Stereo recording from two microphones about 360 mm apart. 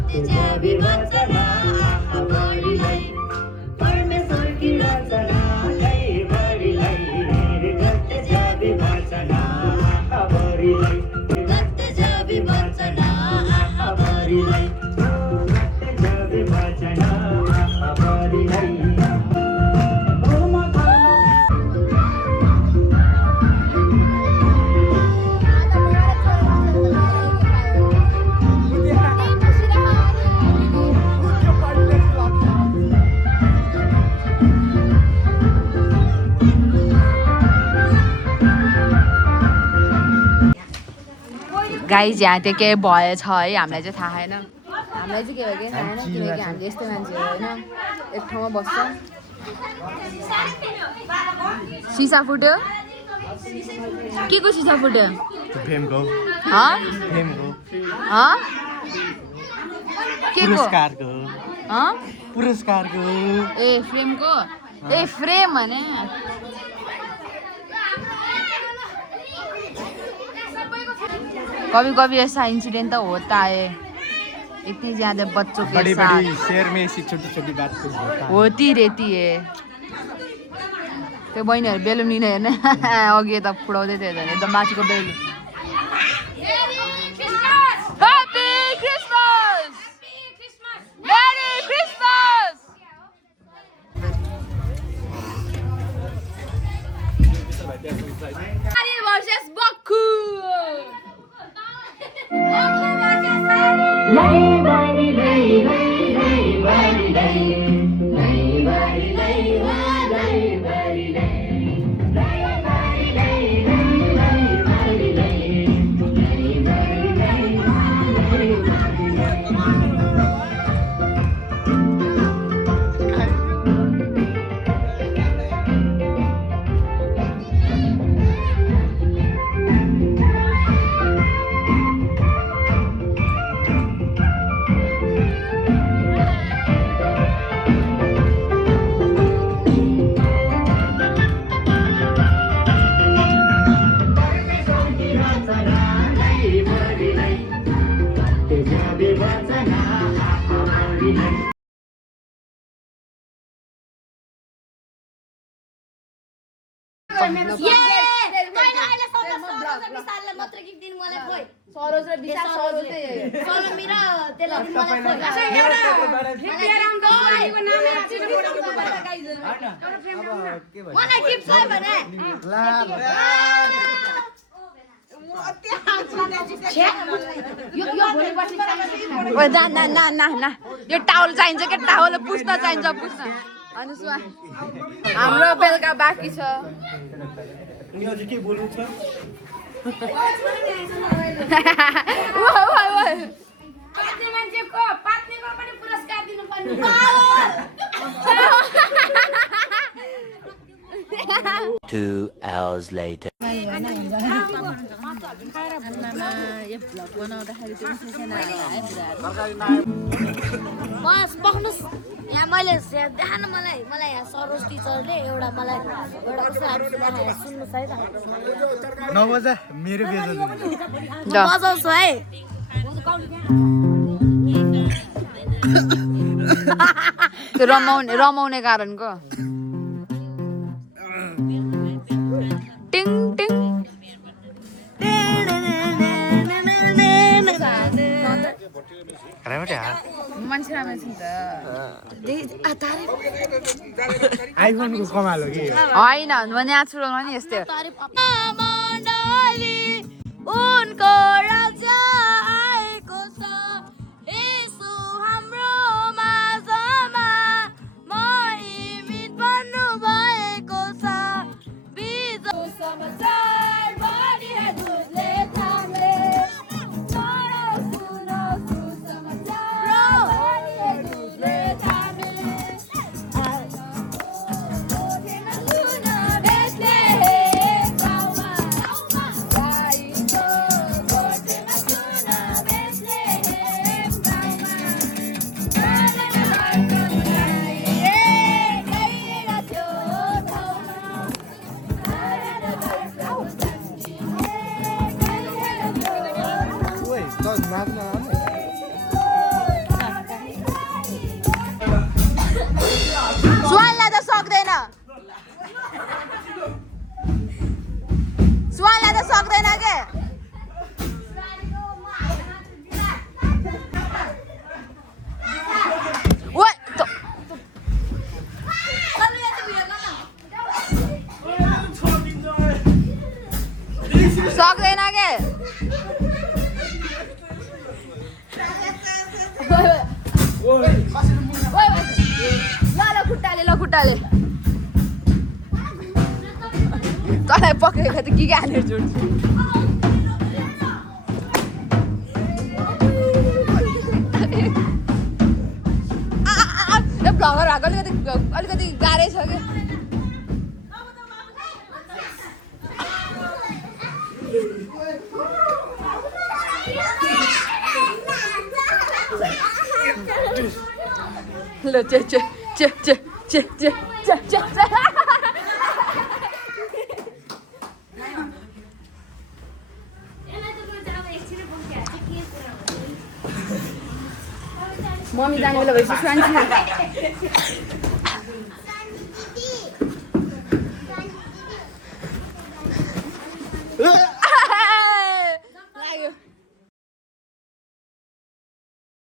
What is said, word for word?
तुझ्या विवाचना बढीलाई परमेश्वरकी रचना लै बढीलाई गत्तजा विवाचना बढीलाई गत्तजा विवाचना बढीलाई गत्तजा विवाचना बढीलाई गाइज यहाँ त्यो केही भएछ है हामीलाई चाहिँ थाहा छैन हामीलाई चाहिँ के भयो कि थाहा छैन किनकि हामीले यस्तो मान्छे हो होइन एक ठाउँमा बस्छ सिसा फुट्यो के को सिसा फुट्यो फेमको फेमको के पुरस्कारको पुरस्कारको ए फ्रेमको ए फ्रेम भने कभी कभी ऐसा इंसिडेंट तो होता है इतनी ज्यादा बच्चों के बड़ी साथ बड़ी शहर में ऐसी छोटी छोटी बात कुछ होता है होती रहती है तो बहनी बेलुन लिन हेर्ने अघि त फुडाउँदै थियो झन् एकदम माथिको बेलुन ह्यापी क्रिसमस मेरी क्रिसमस Sari versus Bakku ना ना ना ना ना यो टावल चाहिन्छ के टावल पुस्न चाहिन्छ पुस्न अनुसुवा हाम्रो बेलुका बाँकी छ अनि अझै के बोल्नु छ वाह वाह वाह पात्ने मान्छेको पात्नेको पनि पुरस्कार दिनु पर्ने Two hours later. यहाँ मैले देखान मलाई मलाई यहाँ सरोज टिचरले एउटा मलाई एउटा कस्तो देखायो सुन्नु छ है त नबजा मेरो बेइज्जती बजाउँछु है त्यो रमाउने रमाउने कारणको टिङ टिङ मान्छे राम्रो छ नि त आइफोनको कमाल हो कि होइन म नेचुरलमा नि यस्तै उनको राज्य आएको छ यसो हाम्रो माझमा महिमित बन्नु भएको छ बिजो समाचार बढिरहेले थामे सक्दैन के ल ल खुट्टाले ल खुट्टाले तँलाई पक्रेको त के हालेर जोड्छु भ्लगर भएको अलिकति अलिकति गाह्रै छ कि ल चे चे चे चे चे चे चे चे मम्मी जाने बेला भएपछि स्वान्सी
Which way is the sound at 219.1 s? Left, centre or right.
Left.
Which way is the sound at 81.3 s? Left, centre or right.
Centre.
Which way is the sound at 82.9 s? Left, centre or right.
Centre.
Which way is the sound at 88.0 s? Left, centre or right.
Centre.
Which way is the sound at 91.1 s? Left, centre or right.
Centre.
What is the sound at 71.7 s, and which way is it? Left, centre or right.
A woman's voice, centre.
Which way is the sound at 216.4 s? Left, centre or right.
Right.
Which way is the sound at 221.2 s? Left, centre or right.
Centre.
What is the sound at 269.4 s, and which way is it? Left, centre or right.
Music, centre.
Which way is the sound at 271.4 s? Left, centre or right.
Centre.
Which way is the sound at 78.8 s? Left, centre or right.
Left.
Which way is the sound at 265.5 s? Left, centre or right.
Centre.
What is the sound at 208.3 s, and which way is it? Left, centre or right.
Speech, centre.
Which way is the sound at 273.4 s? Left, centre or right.
Centre.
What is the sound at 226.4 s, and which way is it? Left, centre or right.
Speech, right.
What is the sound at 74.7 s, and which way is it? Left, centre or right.
Speech, centre.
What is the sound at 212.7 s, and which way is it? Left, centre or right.
A woman's voice, left.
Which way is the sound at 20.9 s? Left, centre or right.
Centre.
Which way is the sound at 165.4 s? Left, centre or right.
Right.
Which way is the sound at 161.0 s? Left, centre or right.
Centre.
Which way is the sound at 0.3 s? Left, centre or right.
Left.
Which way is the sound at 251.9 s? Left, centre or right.
Centre.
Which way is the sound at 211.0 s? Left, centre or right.
Centre.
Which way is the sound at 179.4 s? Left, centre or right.
Centre.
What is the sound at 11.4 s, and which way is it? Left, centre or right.
Music, centre.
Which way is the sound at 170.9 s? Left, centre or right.
Centre.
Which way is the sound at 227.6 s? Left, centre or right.
Centre.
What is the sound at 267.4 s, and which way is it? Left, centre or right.
Music, centre.